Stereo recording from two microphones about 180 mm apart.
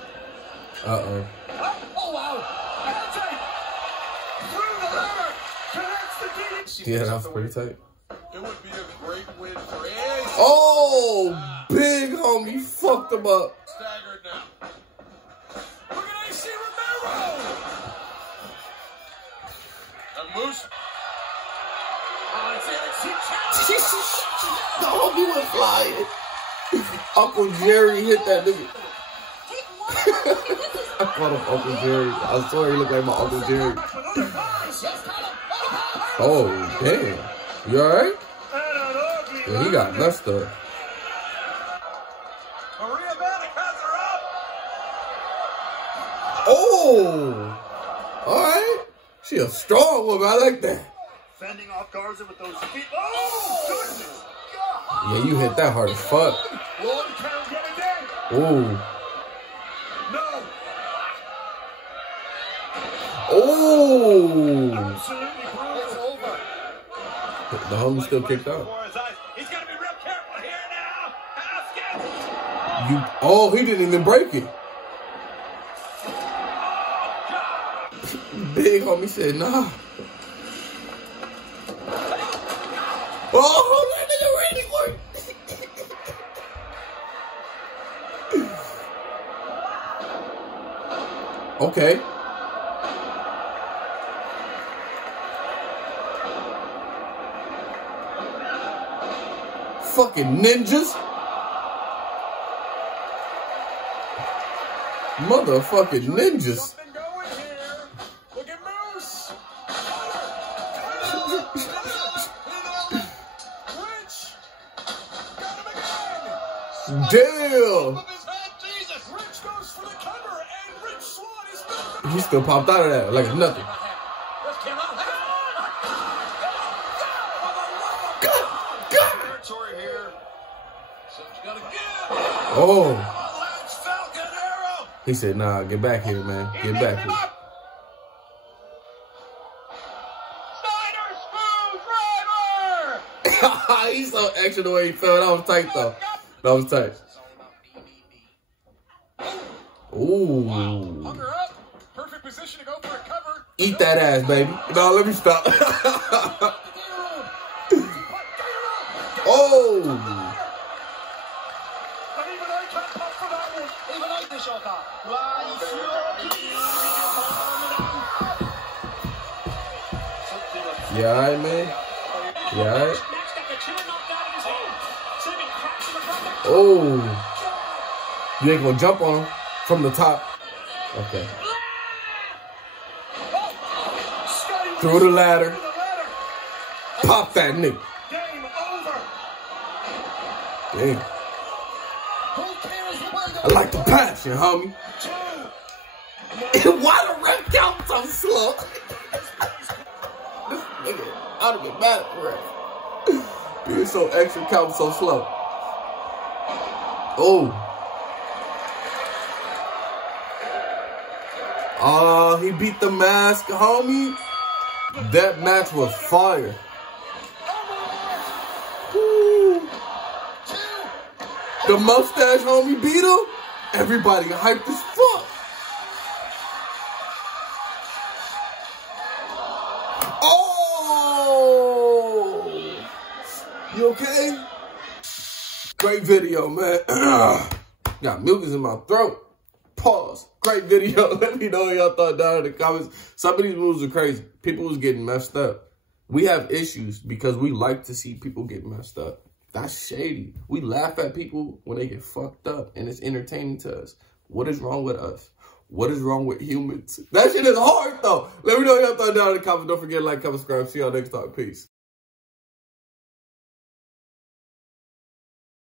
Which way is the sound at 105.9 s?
20° right (ahead or behind).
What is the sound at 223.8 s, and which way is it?
Speech, centre (ahead or behind).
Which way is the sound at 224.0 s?
20° right (ahead or behind).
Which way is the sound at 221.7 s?
Centre (ahead or behind).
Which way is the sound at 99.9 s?
20° right (ahead or behind).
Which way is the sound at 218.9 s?
Centre (ahead or behind).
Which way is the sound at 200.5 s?
15° right (ahead or behind).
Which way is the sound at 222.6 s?
20° right (ahead or behind).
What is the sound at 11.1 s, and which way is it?
Speech, 20° right (ahead or behind).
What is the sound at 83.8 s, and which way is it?
Whimper, 35° right (ahead or behind).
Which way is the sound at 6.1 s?
15° right (ahead or behind).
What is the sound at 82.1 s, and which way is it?
Music, 60° right (ahead or behind).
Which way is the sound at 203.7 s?
15° right (ahead or behind).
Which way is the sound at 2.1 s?
Centre (ahead or behind).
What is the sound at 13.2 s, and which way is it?
Speech, 60° right (ahead or behind).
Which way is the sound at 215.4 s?
20° right (ahead or behind).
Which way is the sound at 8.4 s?
15° right (ahead or behind).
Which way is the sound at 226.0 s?
30° right (ahead or behind).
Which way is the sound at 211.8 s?
20° right (ahead or behind).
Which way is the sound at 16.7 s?
15° right (ahead or behind).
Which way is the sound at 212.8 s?
20° right (ahead or behind).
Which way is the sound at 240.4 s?
20° right (ahead or behind).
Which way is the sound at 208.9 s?
Centre (ahead or behind).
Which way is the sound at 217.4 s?
30° right (ahead or behind).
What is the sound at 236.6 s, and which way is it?
Speech, 20° right (ahead or behind).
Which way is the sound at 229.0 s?
25° right (ahead or behind).